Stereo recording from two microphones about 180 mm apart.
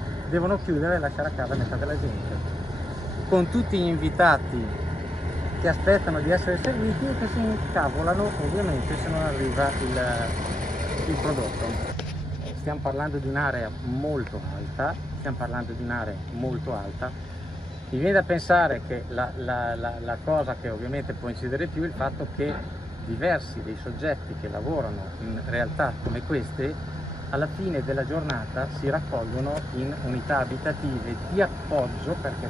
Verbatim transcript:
devono chiudere e lasciare a casa metà della gente, con tutti gli invitati che aspettano di essere serviti e che si incavolano ovviamente se non arriva il, il prodotto. Stiamo parlando di un'area molto alta, stiamo parlando di un'area molto alta. Mi viene da pensare che la, la, la, la cosa che ovviamente può incidere più è il fatto che diversi dei soggetti che lavorano in realtà come queste, alla fine della giornata si raccolgono in unità abitative di appoggio, perché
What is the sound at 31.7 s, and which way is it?
Speech, 15° right (ahead or behind).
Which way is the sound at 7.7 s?
15° right (ahead or behind).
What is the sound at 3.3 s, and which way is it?
Speech, centre (ahead or behind).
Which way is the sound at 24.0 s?
Centre (ahead or behind).